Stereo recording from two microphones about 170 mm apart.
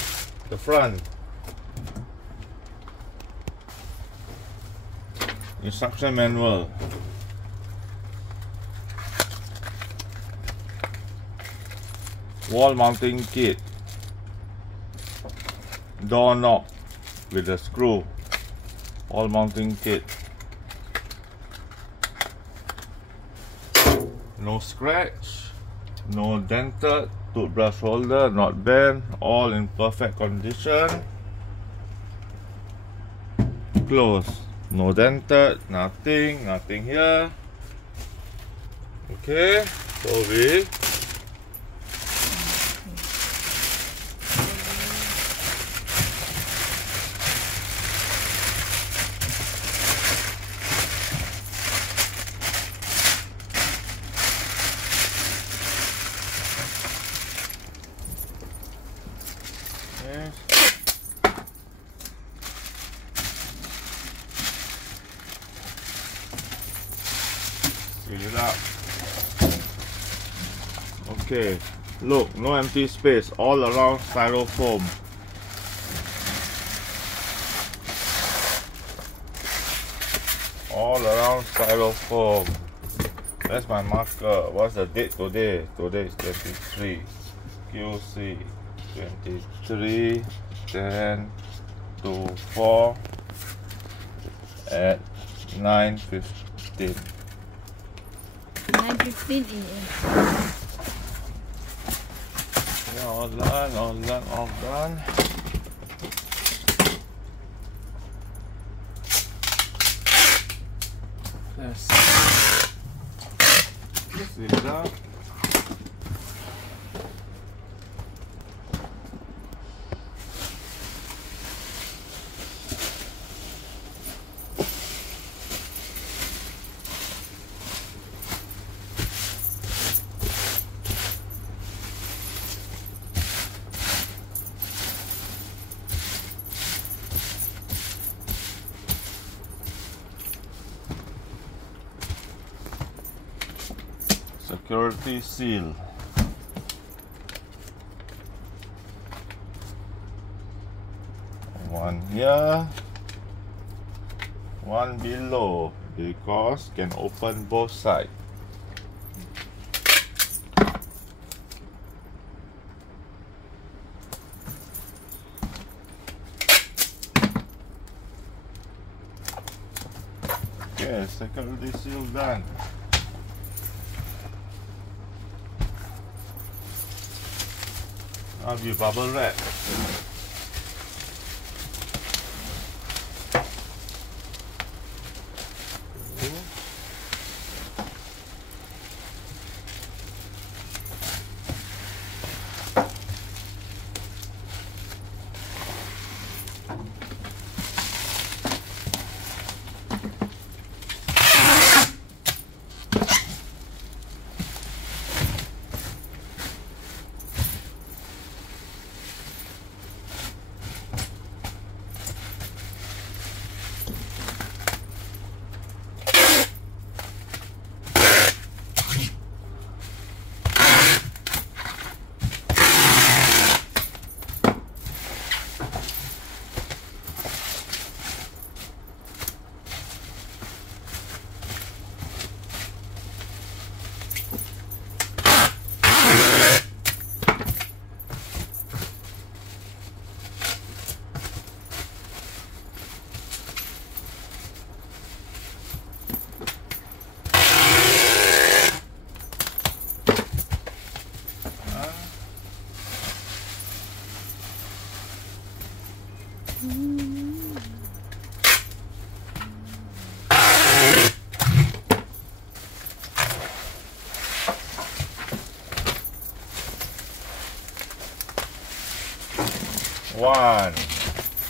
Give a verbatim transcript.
the front. Instruction manual. Wall mounting kit. Door knob with a screw. Wall mounting kit. No scratch, no dented. Toothbrush holder not bent, all in perfect condition. Close, no dented, nothing, nothing here. Okay, so we seal it up. Okay, look, no empty space, all around styrofoam. All around styrofoam. That's my marker. What's the date today? Today is twenty-three. Q C twenty-three ten to four at nine fifteen. nine fifteen A M. Yeah, all done, all done, all done. Let's seal it up. Security seal. One here, one below, because can open both sides. Okay, security seal done. Now we bubble wrap. One.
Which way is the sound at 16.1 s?
20° left (ahead or behind).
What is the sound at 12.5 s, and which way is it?
Speech, 25° left (ahead or behind).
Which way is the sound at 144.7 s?
20° left (ahead or behind).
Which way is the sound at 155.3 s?
20° left (ahead or behind).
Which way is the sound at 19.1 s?
15° left (ahead or behind).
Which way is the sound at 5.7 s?
35° right (ahead or behind).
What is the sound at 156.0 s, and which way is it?
Speech, 40° left (ahead or behind).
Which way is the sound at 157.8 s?
25° left (ahead or behind).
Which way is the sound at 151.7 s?
20° left (ahead or behind).